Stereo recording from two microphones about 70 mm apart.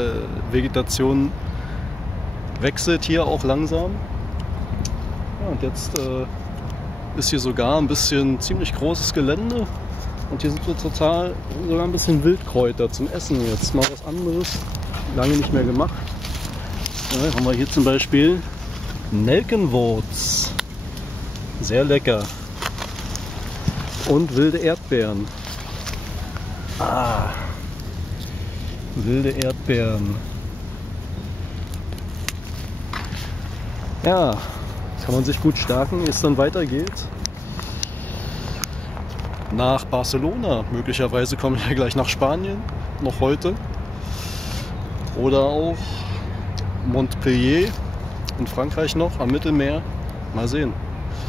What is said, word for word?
Vegetation wechselt hier auch langsam. Ja, und jetzt äh, ist hier sogar ein bisschen ziemlich großes Gelände. Und hier sind so total sogar ein bisschen Wildkräuter zum Essen. Jetzt mal was anderes. Lange nicht mehr gemacht. Ja, haben wir hier zum Beispiel Nelkenwurz. Sehr lecker. Und wilde Erdbeeren. Ah, wilde Erdbeeren. Ja, kann man sich gut stärken, es dann weitergeht. Nach Barcelona. Möglicherweise komme ich ja gleich nach Spanien, noch heute. Oder auch Montpellier in Frankreich noch, am Mittelmeer. Mal sehen.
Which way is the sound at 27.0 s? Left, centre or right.
Left.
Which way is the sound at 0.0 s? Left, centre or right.
Centre.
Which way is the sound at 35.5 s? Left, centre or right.
Left.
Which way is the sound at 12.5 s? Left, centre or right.
Centre.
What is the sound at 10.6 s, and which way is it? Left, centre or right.
Speech, centre.